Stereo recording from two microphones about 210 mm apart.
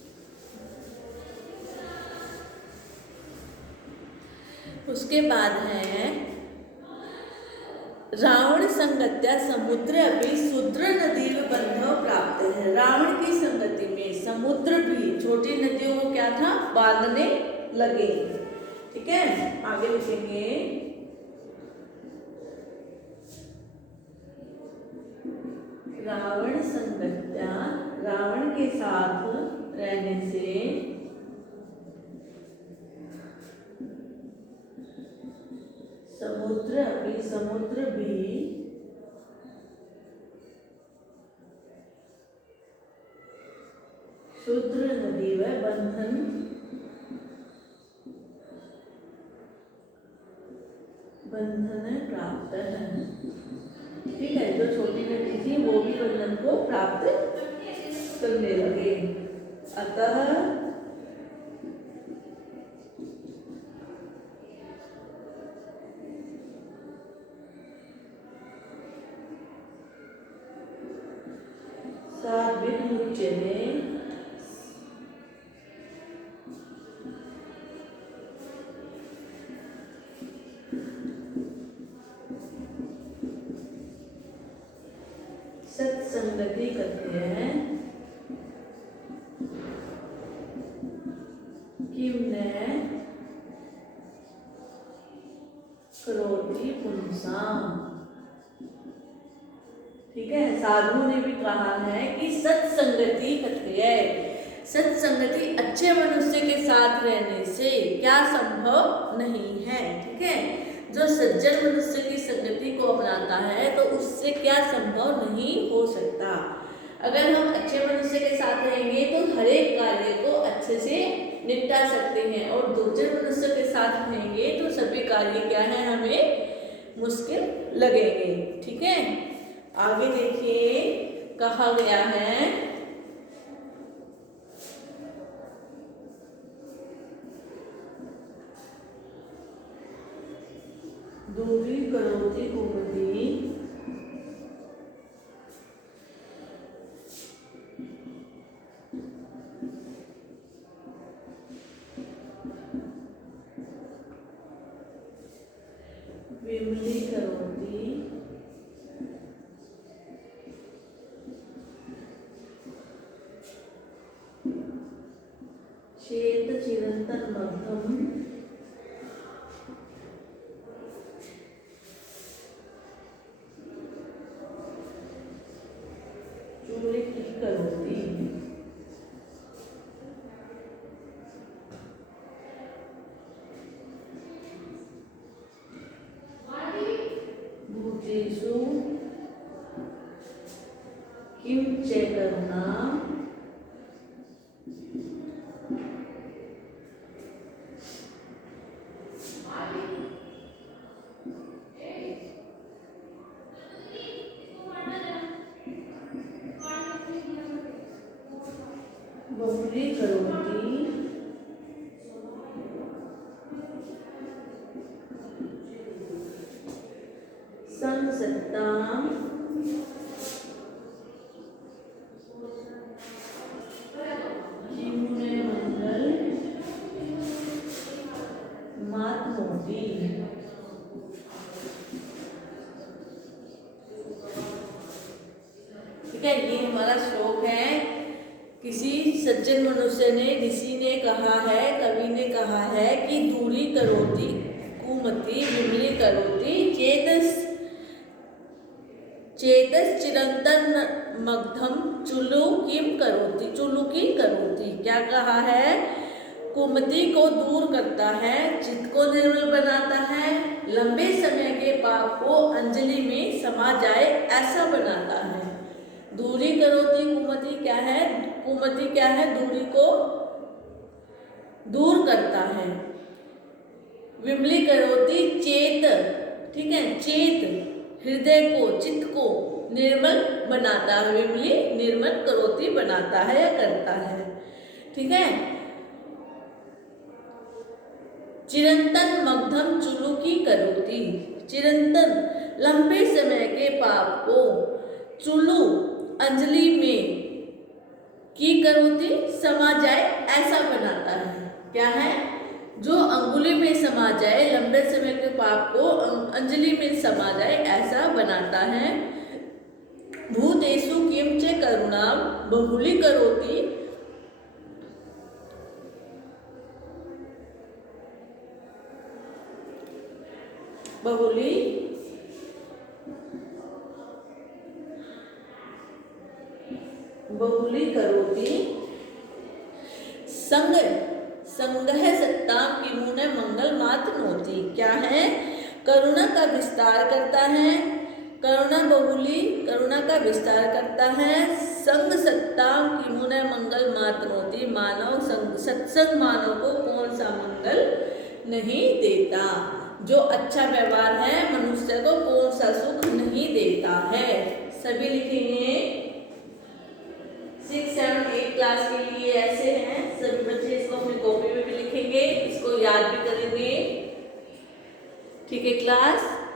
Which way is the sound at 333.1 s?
55° right (ahead or behind).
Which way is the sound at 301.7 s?
55° right (ahead or behind).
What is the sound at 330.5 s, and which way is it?
A woman's voice, 50° right (ahead or behind).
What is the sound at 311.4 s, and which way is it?
A woman's voice, 55° right (ahead or behind).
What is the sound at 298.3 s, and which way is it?
A woman's voice, 55° right (ahead or behind).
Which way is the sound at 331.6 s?
50° right (ahead or behind).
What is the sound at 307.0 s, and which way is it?
A woman's voice, 55° right (ahead or behind).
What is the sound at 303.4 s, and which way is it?
A woman's voice, 55° right (ahead or behind).